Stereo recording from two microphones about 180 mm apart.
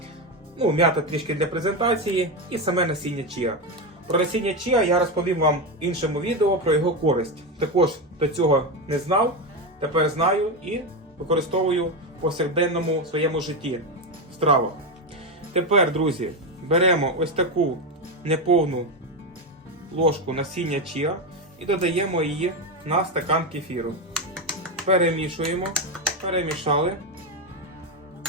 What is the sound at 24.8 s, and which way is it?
Speech, 30° right (ahead or behind).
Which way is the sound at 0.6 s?
30° right (ahead or behind).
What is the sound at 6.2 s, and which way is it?
Speech, 30° right (ahead or behind).